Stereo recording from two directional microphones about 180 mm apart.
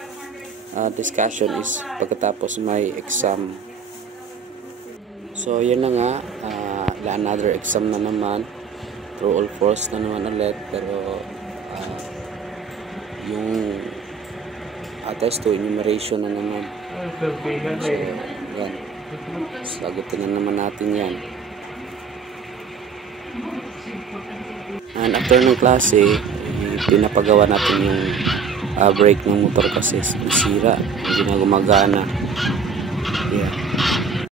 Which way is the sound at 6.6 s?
40° right (ahead or behind).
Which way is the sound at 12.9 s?
Centre (ahead or behind).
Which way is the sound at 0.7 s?
45° right (ahead or behind).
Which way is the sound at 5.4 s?
45° right (ahead or behind).